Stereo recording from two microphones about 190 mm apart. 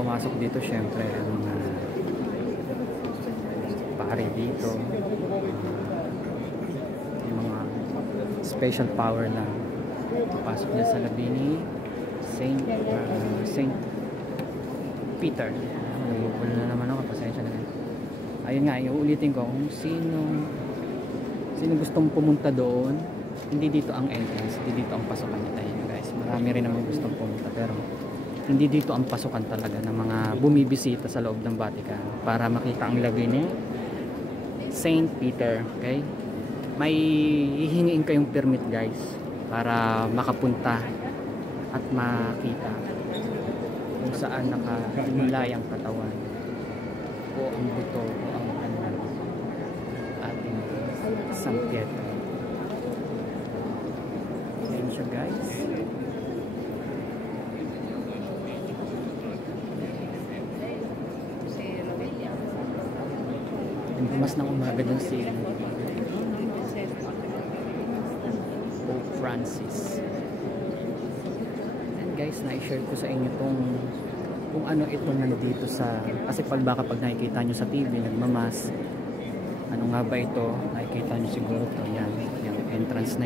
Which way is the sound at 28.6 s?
5° right (ahead or behind).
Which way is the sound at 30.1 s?
5° right (ahead or behind).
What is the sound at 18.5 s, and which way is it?
Speech, 10° right (ahead or behind).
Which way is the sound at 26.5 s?
Centre (ahead or behind).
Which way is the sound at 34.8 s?
Centre (ahead or behind).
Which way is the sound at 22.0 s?
10° right (ahead or behind).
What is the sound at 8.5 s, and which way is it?
Speech, 15° right (ahead or behind).